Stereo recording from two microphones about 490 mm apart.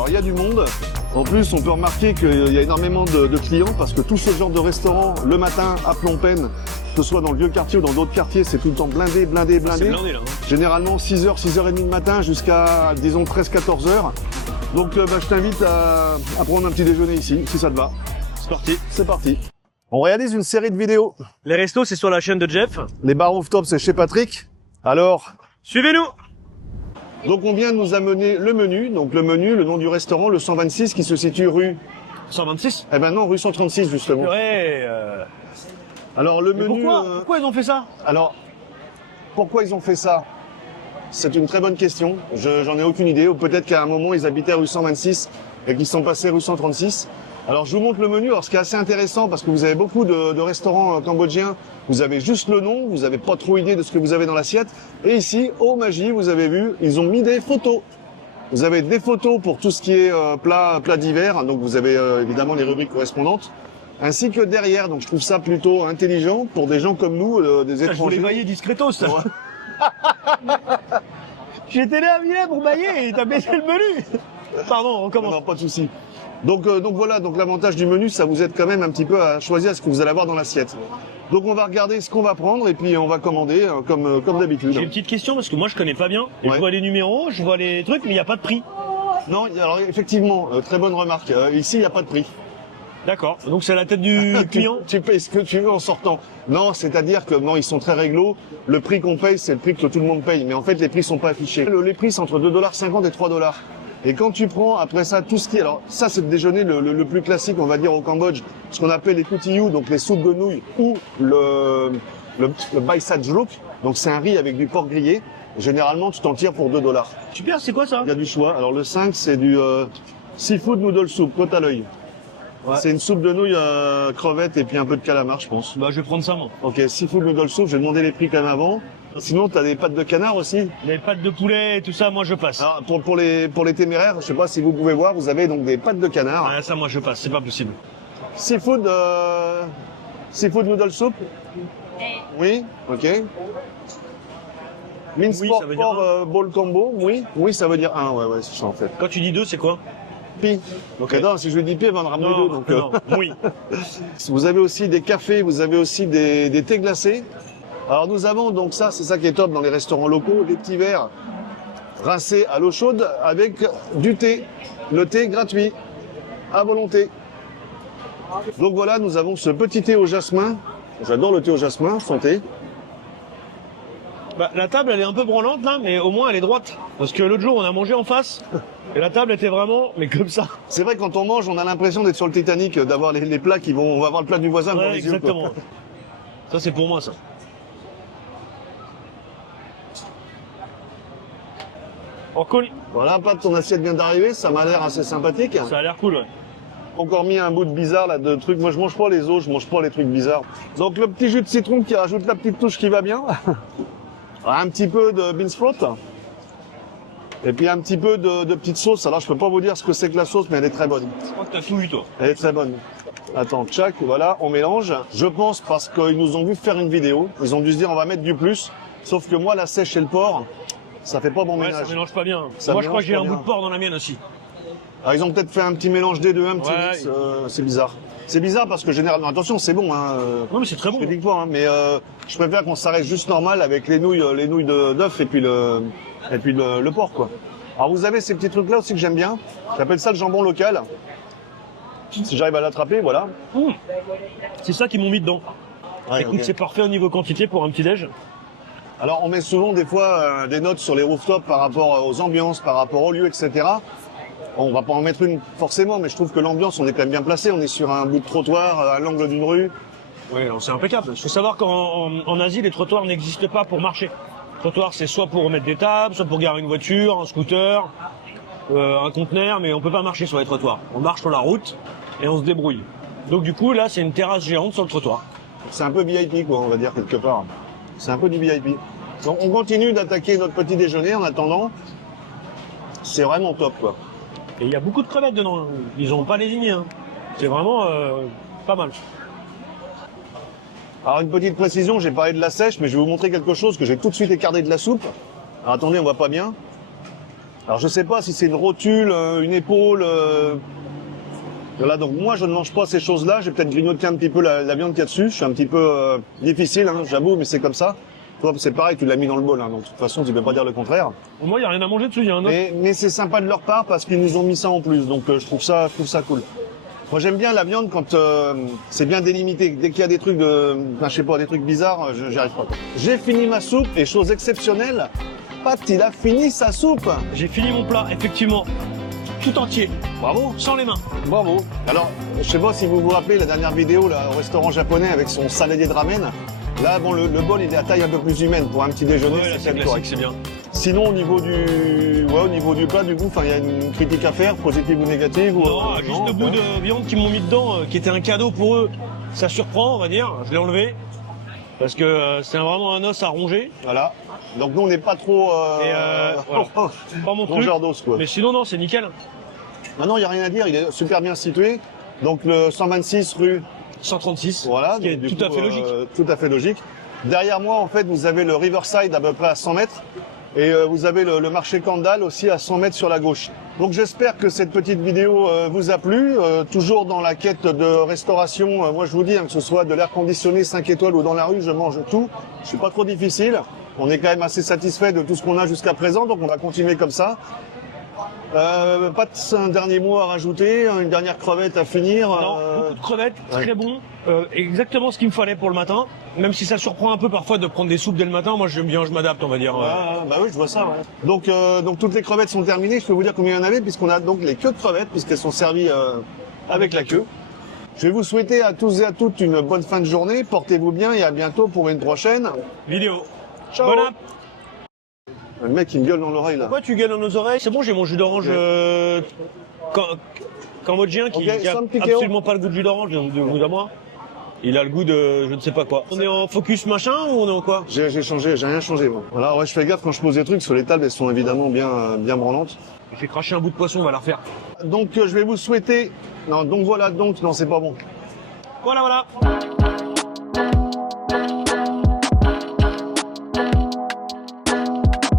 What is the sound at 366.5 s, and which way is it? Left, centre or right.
A man's voice, left.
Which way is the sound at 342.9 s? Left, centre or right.
Left.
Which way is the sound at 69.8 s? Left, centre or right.
Left.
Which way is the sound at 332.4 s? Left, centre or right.
Left.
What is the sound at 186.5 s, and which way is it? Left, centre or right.
A man's voice, right.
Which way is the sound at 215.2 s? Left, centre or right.
Left.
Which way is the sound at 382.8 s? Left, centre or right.
Left.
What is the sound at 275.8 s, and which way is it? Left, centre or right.
Speech, left.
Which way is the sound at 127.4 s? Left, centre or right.
Left.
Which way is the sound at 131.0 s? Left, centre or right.
Right.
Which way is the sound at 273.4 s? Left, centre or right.
Right.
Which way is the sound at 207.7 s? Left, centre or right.
Left.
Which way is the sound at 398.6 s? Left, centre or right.
Right.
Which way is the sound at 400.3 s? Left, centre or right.
Left.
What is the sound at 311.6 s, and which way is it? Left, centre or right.
A man's voice, right.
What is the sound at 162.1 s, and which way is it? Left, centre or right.
Speech, left.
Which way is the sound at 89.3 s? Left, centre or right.
Left.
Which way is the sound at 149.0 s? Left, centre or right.
Right.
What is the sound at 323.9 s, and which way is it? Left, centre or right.
Speech, left.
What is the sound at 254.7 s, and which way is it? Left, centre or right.
Speech, left.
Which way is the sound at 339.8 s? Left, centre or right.
Right.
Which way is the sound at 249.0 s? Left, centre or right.
Left.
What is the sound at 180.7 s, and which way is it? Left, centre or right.
Speech, left.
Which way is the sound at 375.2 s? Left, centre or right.
Left.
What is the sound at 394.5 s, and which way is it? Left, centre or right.
Speech, right.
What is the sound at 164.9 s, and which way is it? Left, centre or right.
Speech, left.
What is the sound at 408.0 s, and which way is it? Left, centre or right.
Speech, left.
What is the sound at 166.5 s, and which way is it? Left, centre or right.
Speech, left.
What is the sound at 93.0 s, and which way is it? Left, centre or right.
A man's voice, right.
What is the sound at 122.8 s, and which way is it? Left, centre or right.
Speech, left.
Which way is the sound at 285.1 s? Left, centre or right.
Right.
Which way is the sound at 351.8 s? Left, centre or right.
Right.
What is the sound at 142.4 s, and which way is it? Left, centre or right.
A man's voice, left.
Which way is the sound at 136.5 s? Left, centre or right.
Right.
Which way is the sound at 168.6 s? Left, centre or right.
Left.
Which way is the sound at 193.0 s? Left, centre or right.
Left.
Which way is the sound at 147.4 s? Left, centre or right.
Left.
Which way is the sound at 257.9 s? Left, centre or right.
Left.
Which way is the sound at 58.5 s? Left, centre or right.
Left.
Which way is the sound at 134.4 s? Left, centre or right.
Left.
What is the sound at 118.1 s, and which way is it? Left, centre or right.
Speech, left.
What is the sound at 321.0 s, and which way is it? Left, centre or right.
Speech, left.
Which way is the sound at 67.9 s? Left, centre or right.
Right.